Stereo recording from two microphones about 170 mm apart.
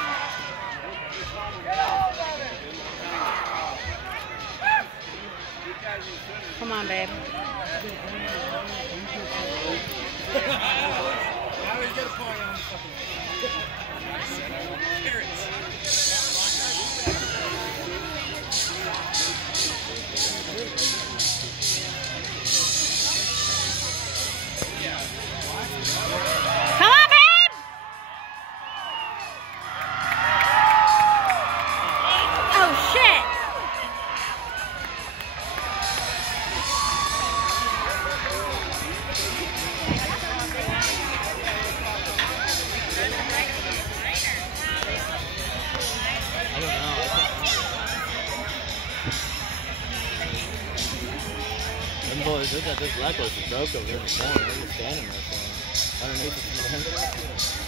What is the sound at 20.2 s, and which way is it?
Music, 30° right (ahead or behind).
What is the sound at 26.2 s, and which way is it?
Music, 60° right (ahead or behind).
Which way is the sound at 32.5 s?
5° right (ahead or behind).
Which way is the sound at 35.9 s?
60° right (ahead or behind).